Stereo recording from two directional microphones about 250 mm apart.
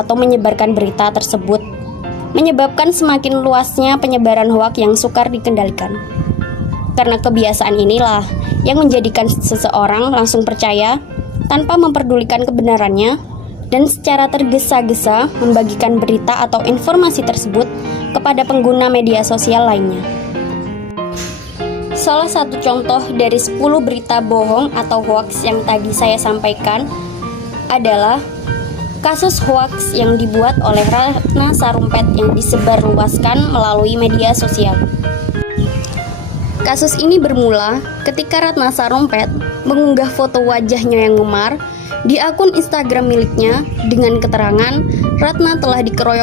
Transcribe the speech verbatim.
atau menyebarkan berita tersebut, menyebabkan semakin luasnya penyebaran hoaks yang sukar dikendalikan. Karena kebiasaan inilah yang menjadikan seseorang langsung percaya tanpa memperdulikan kebenarannya dan secara tergesa-gesa membagikan berita atau informasi tersebut kepada pengguna media sosial lainnya. Salah satu contoh dari sepuluh berita bohong atau hoaks yang tadi saya sampaikan adalah kasus hoaks yang dibuat oleh Ratna Sarumpait yang disebarluaskan melalui media sosial. Kasus ini bermula ketika Ratna Sarumpait mengunggah foto wajahnya yang memar di akun Instagram miliknya dengan keterangan Ratna telah dikeroyok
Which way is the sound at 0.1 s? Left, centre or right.
Centre.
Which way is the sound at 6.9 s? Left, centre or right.
Left.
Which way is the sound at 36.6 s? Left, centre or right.
Left.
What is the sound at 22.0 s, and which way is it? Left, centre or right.
A woman's voice, left.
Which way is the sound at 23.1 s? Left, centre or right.
Left.